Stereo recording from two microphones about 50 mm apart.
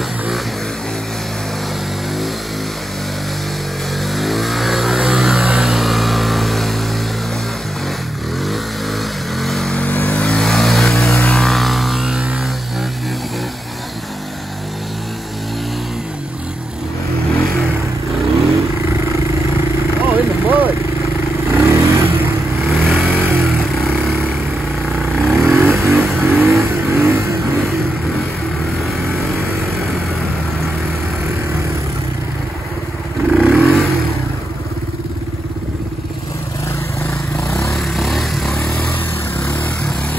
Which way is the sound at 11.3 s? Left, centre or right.
Centre.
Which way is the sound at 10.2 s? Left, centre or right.
Centre.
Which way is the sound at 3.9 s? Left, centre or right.
Centre.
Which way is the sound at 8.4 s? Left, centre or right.
Centre.